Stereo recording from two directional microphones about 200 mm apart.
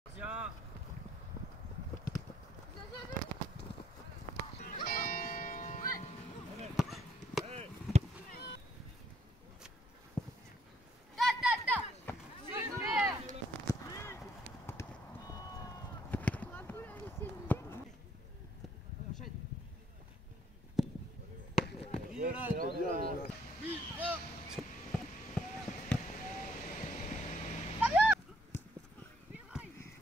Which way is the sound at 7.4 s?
30° right (ahead or behind).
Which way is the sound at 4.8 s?
50° left (ahead or behind).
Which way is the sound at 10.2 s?
5° left (ahead or behind).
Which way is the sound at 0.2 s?
5° right (ahead or behind).